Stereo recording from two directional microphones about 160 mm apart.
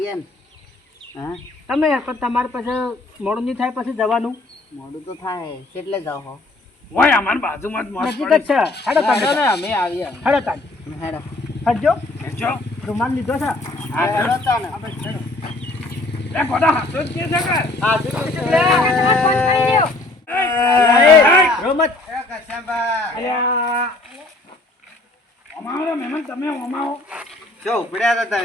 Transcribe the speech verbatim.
હા તમે પણ તમારે પછી મોડું નહીં થાય પછી જવાનું મોડું તો થાય એટલે જાવ હો ઓય અમાર બાજુમાં જ મોસ નજીક જ છે હેડો તમે અમે આવીએ હેડો તાન હેડો હટજો હટજો રૂમાલ લીધો છે હા હેડો તાન આપણે હેડો લે ગોડા હાથો જ કે છે કે હા તો લે ફોન કરી લ્યો એ રોમત એ કશાબા અલ્યા અમારો મહેમાન તમે ઓમાઓ જો ઉપડ્યા હતા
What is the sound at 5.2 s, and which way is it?
Speech, 20° left (ahead or behind).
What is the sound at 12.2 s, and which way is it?
Speech, 10° left (ahead or behind).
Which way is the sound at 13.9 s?
20° left (ahead or behind).